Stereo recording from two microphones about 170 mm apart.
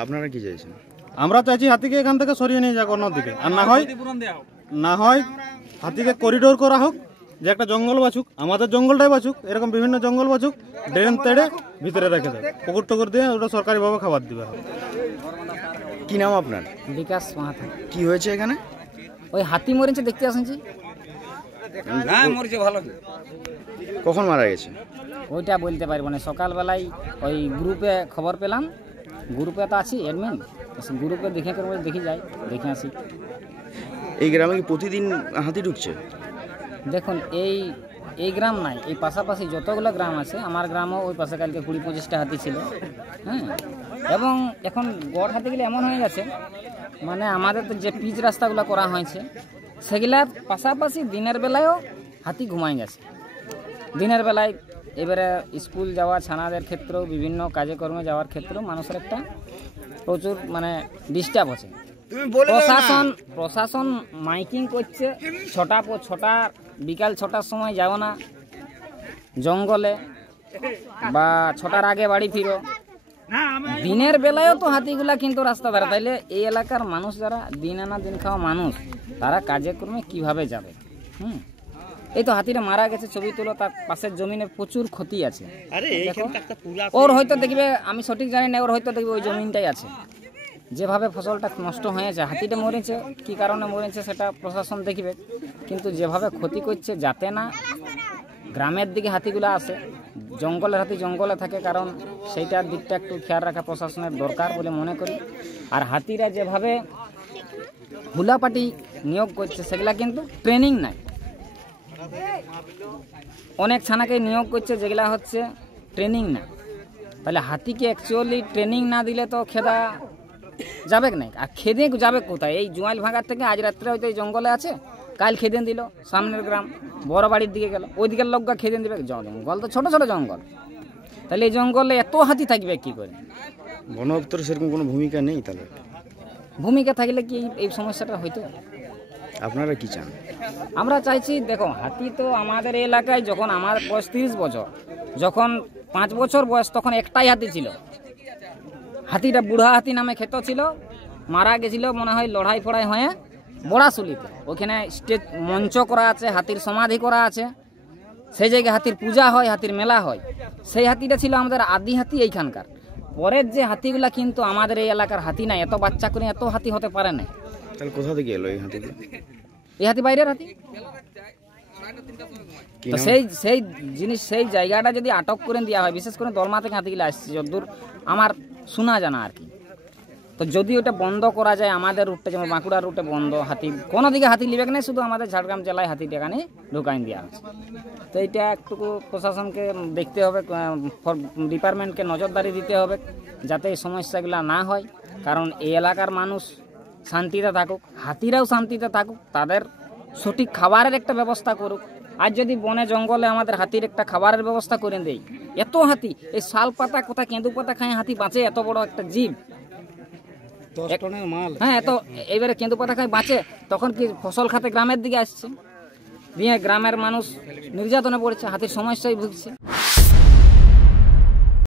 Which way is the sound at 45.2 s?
40° left (ahead or behind).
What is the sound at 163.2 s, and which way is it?
Speech, 40° left (ahead or behind).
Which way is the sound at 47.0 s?
20° left (ahead or behind).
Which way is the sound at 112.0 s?
45° left (ahead or behind).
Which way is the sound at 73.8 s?
30° left (ahead or behind).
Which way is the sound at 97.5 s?
50° left (ahead or behind).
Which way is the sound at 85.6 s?
55° left (ahead or behind).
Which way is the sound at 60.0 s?
25° left (ahead or behind).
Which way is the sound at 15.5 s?
70° left (ahead or behind).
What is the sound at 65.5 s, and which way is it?
Speech, 35° left (ahead or behind).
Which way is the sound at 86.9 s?
30° left (ahead or behind).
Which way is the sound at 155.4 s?
25° left (ahead or behind).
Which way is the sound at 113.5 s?
30° left (ahead or behind).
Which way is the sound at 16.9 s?
30° left (ahead or behind).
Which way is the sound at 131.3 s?
30° left (ahead or behind).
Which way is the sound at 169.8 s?
30° left (ahead or behind).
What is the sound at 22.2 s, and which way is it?
A man's voice, 50° left (ahead or behind).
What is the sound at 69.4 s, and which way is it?
Speech, 25° left (ahead or behind).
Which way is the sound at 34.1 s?
Centre (ahead or behind).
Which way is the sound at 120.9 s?
25° left (ahead or behind).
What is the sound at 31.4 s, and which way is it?
Speech, 30° left (ahead or behind).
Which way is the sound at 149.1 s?
30° left (ahead or behind).